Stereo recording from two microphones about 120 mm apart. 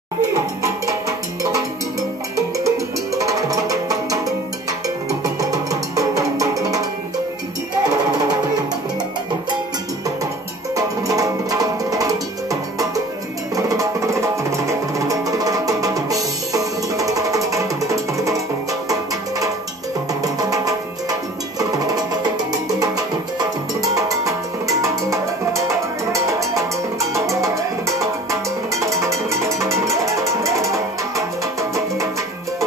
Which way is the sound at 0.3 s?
25° right (ahead or behind).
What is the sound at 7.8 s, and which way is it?
Music, 35° right (ahead or behind).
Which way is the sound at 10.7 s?
30° right (ahead or behind).